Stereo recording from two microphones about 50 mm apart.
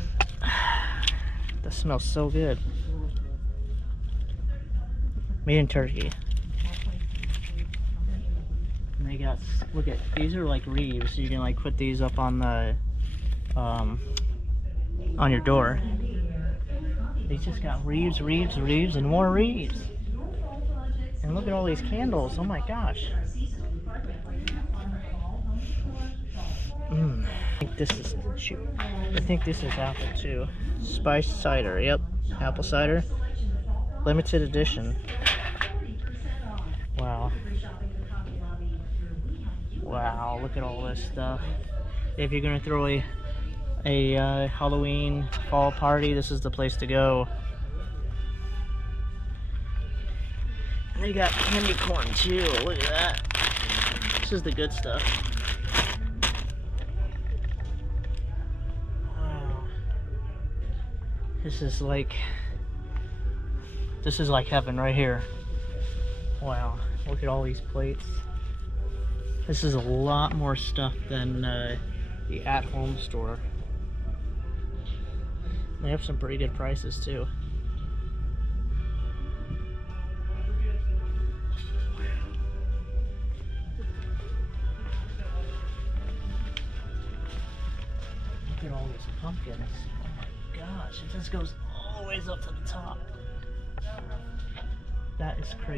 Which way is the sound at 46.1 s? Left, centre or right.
Left.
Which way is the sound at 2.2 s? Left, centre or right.
Left.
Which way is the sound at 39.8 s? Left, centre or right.
Left.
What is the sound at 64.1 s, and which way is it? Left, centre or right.
Speech, left.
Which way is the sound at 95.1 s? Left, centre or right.
Left.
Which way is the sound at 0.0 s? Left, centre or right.
Left.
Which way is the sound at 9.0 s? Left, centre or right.
Left.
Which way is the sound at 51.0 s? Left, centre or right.
Left.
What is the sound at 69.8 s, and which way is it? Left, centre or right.
A man's voice, left.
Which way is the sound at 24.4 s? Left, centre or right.
Left.